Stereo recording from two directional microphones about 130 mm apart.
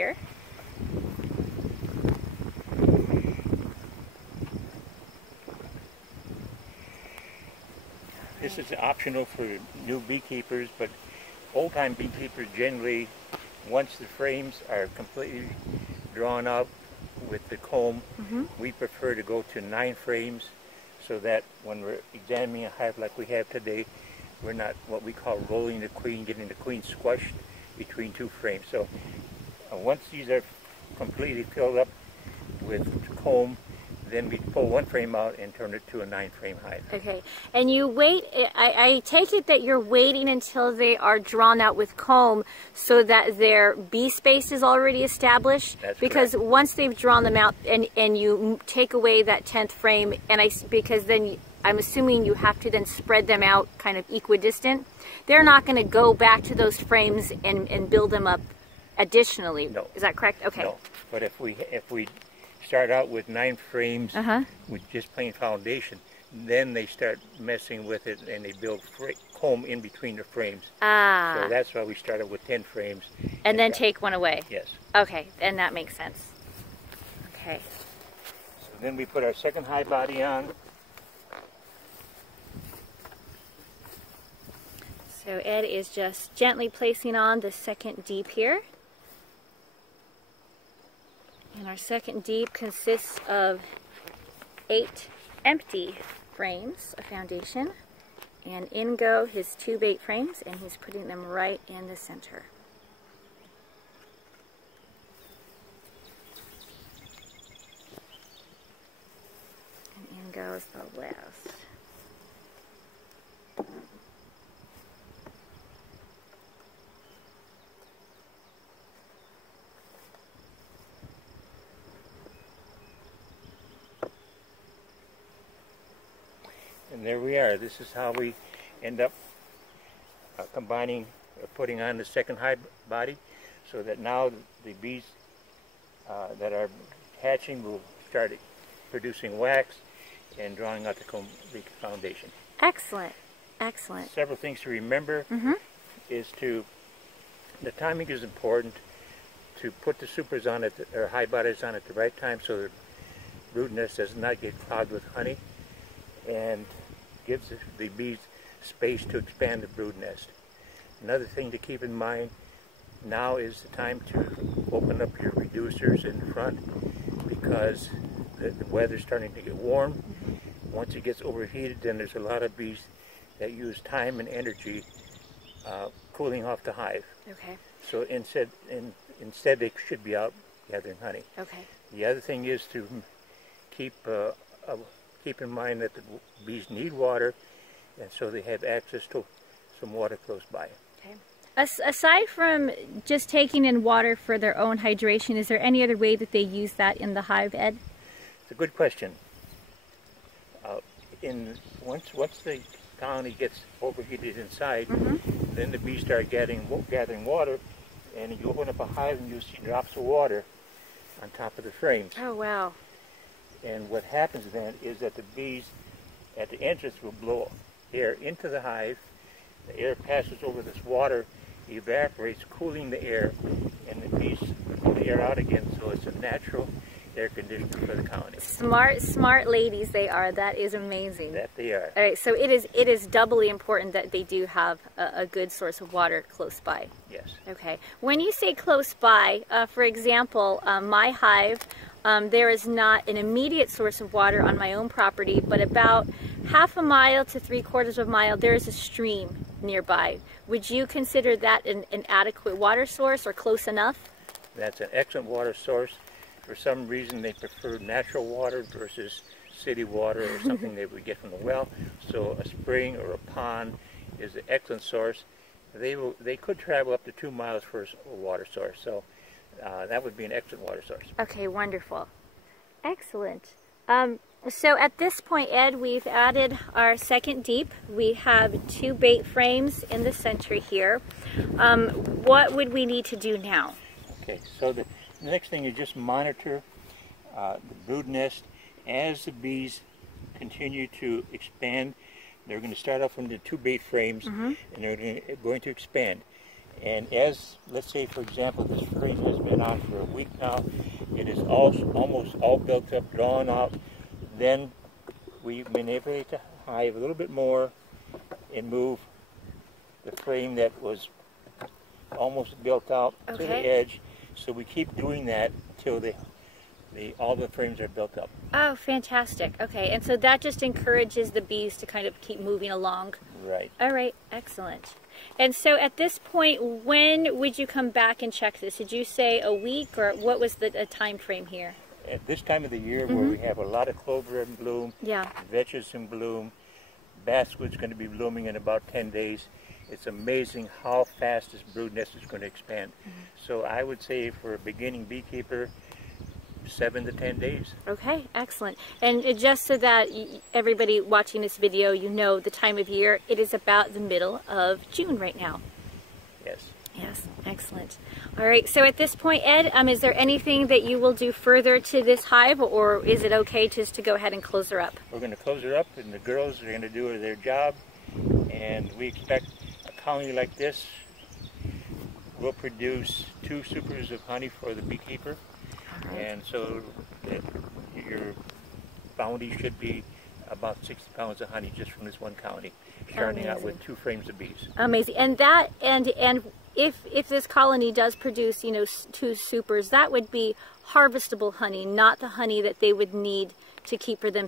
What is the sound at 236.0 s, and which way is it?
Speech, 35° right (ahead or behind).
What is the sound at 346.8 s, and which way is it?
Speech, 10° right (ahead or behind).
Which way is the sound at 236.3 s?
25° right (ahead or behind).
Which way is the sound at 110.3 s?
10° right (ahead or behind).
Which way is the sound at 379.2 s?
15° right (ahead or behind).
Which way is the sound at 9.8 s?
35° right (ahead or behind).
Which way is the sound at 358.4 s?
45° right (ahead or behind).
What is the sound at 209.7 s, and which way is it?
Speech, 10° right (ahead or behind).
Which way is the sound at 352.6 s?
35° right (ahead or behind).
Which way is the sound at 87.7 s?
45° right (ahead or behind).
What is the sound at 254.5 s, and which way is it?
Speech, 15° right (ahead or behind).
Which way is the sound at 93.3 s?
50° right (ahead or behind).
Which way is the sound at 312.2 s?
40° right (ahead or behind).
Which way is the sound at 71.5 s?
15° right (ahead or behind).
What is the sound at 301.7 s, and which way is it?
Speech, 55° right (ahead or behind).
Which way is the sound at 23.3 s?
20° right (ahead or behind).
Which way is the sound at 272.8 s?
5° left (ahead or behind).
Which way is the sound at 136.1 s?
15° right (ahead or behind).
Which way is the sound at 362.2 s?
35° right (ahead or behind).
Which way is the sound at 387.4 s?
35° right (ahead or behind).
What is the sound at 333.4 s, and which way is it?
Speech, 30° right (ahead or behind).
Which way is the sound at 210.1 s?
30° right (ahead or behind).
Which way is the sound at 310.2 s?
40° right (ahead or behind).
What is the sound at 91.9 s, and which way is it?
A woman's voice, 45° right (ahead or behind).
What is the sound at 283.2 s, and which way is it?
Speech, 50° right (ahead or behind).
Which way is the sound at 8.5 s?
90° right.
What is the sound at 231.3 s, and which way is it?
Speech, 15° right (ahead or behind).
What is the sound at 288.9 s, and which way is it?
Speech, 15° right (ahead or behind).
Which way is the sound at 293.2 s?
50° right (ahead or behind).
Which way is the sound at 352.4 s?
25° right (ahead or behind).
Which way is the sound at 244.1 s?
35° right (ahead or behind).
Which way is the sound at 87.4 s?
30° right (ahead or behind).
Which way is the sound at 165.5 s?
20° right (ahead or behind).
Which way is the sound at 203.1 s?
20° right (ahead or behind).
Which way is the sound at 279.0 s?
50° right (ahead or behind).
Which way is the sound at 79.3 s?
45° right (ahead or behind).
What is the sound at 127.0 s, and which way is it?
Speech, 65° right (ahead or behind).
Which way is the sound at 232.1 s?
25° right (ahead or behind).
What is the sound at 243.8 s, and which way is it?
Speech, 25° right (ahead or behind).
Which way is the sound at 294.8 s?
55° right (ahead or behind).